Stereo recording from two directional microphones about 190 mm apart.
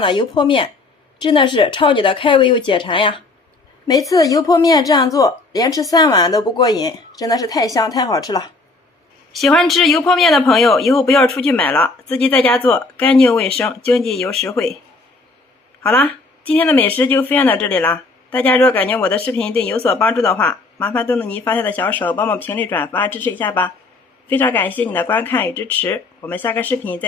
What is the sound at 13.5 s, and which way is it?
Speech, 5° left (ahead or behind).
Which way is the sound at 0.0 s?
25° left (ahead or behind).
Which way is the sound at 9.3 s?
Centre (ahead or behind).